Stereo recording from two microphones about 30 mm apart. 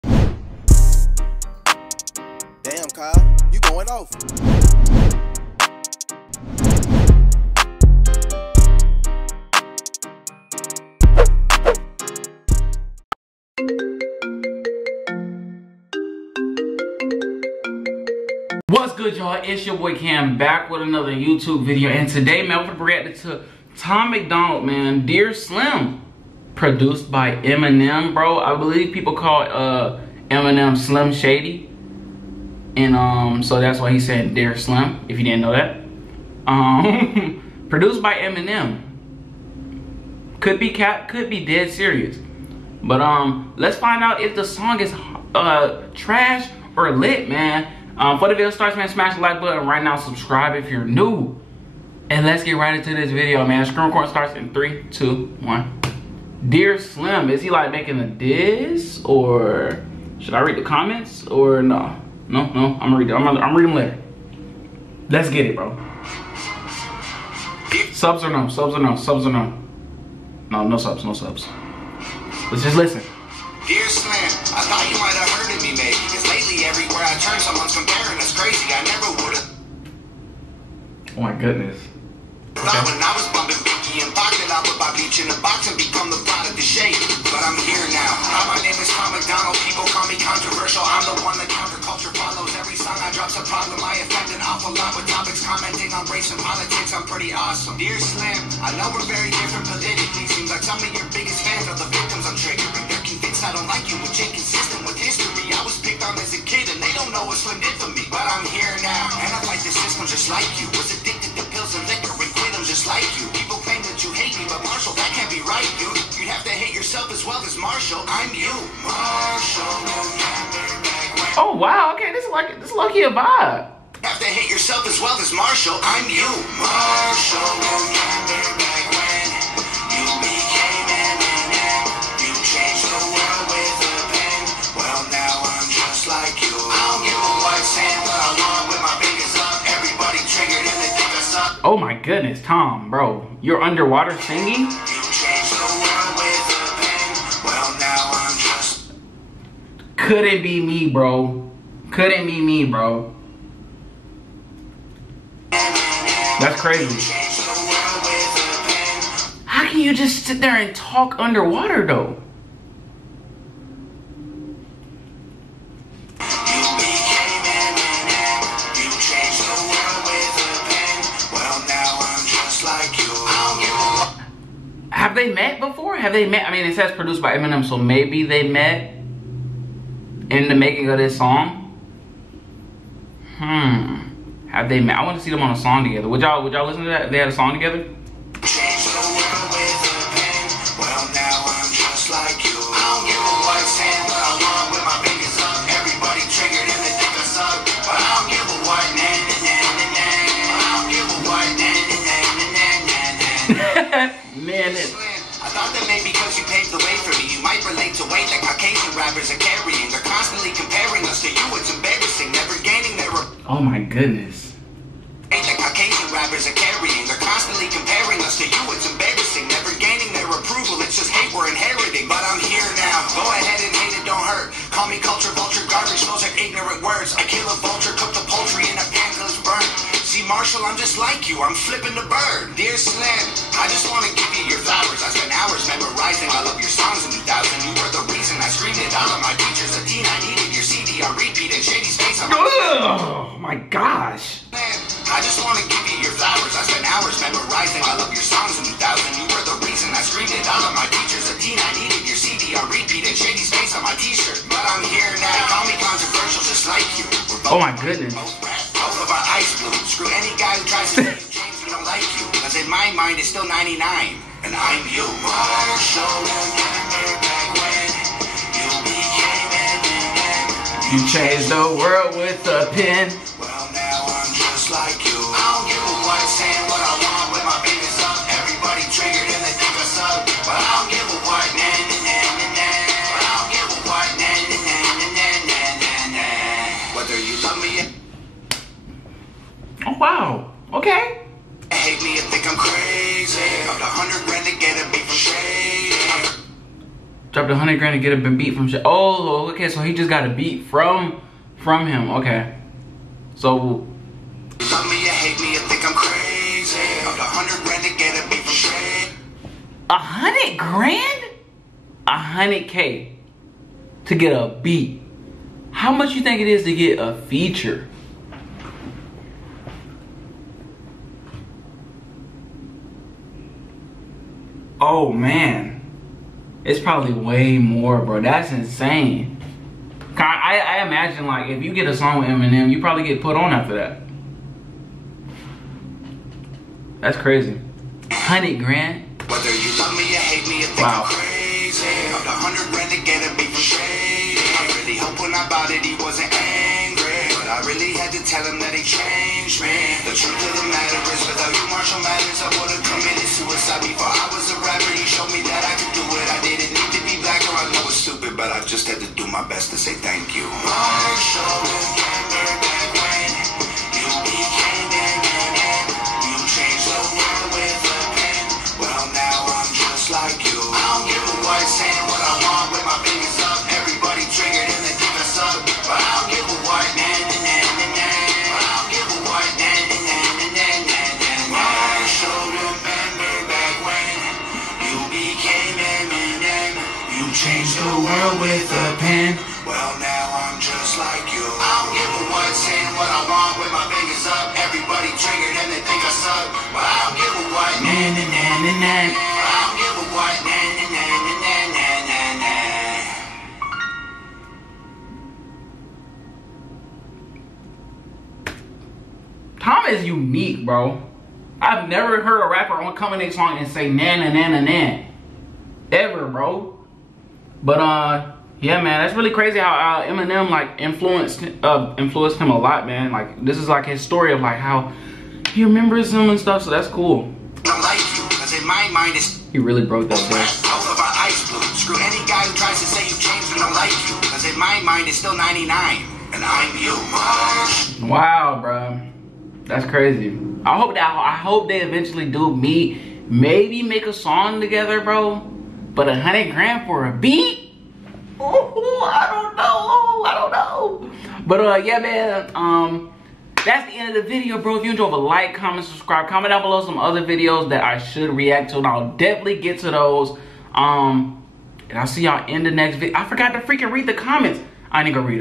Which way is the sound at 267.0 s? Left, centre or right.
Centre.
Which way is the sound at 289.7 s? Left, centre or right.
Centre.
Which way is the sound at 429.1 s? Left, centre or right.
Centre.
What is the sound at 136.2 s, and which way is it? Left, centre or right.
Music, centre.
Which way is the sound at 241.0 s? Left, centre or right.
Centre.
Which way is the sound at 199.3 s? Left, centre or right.
Left.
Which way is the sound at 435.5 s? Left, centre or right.
Centre.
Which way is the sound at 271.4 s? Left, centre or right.
Centre.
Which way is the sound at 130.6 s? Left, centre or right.
Centre.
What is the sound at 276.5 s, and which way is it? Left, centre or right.
Music, centre.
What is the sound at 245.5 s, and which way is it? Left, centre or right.
Music, centre.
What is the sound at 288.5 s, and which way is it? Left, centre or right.
Finger snapping, left.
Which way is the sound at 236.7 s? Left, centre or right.
Centre.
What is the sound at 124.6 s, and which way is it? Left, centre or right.
Music, centre.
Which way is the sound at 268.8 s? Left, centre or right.
Left.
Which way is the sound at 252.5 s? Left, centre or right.
Centre.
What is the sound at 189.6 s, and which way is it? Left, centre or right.
Music, centre.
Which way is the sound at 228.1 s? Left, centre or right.
Left.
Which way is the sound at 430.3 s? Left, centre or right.
Centre.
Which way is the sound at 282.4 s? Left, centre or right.
Centre.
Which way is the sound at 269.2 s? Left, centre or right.
Centre.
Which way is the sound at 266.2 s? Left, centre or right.
Left.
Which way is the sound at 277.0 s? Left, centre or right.
Centre.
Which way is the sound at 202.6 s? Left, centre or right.
Centre.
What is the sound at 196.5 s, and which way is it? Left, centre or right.
Music, centre.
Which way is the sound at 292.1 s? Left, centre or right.
Centre.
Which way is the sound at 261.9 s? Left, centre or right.
Centre.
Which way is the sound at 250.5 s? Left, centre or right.
Centre.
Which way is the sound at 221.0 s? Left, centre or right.
Centre.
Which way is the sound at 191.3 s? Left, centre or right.
Centre.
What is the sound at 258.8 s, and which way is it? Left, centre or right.
Music, centre.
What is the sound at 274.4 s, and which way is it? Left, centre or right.
Music, centre.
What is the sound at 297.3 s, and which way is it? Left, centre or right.
A man's voice, centre.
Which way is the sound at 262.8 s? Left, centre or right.
Centre.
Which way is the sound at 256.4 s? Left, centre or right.
Centre.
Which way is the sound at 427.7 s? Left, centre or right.
Centre.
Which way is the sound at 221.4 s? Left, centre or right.
Centre.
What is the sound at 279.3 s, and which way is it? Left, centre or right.
Music, centre.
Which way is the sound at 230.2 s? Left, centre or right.
Centre.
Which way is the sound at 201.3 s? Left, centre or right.
Centre.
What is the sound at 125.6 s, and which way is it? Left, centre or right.
Music, centre.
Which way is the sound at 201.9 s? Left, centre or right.
Left.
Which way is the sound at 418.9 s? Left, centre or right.
Centre.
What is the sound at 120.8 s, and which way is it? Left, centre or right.
Speech, centre.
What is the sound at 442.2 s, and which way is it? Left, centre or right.
Speech, centre.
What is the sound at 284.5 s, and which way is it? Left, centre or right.
Music, centre.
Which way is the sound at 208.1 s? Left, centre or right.
Centre.